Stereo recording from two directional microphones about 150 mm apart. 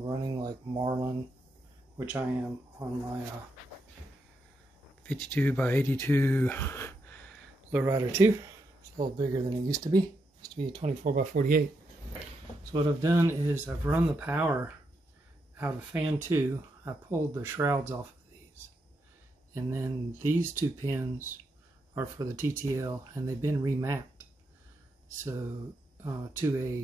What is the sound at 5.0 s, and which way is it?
Speech, 10° left (ahead or behind).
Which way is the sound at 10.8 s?
55° right (ahead or behind).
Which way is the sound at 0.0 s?
25° right (ahead or behind).